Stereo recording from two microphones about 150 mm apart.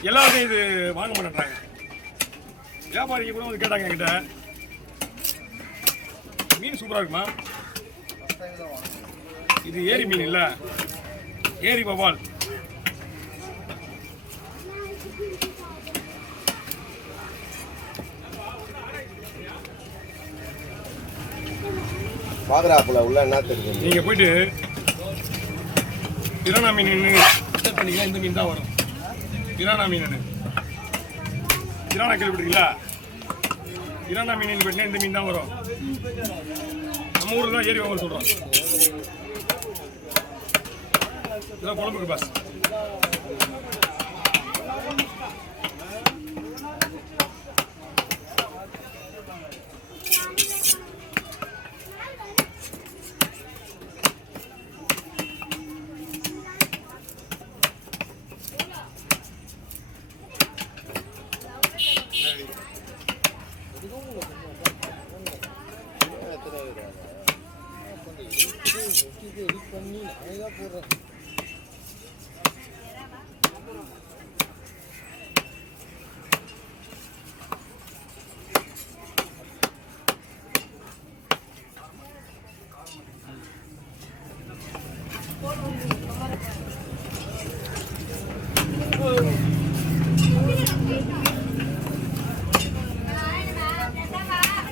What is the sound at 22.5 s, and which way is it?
Speech, 45° left (ahead or behind).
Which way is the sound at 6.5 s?
20° right (ahead or behind).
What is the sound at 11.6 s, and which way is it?
Speech, 20° right (ahead or behind).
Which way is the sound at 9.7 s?
20° right (ahead or behind).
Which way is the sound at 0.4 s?
20° right (ahead or behind).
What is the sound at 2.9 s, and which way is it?
Speech, 20° right (ahead or behind).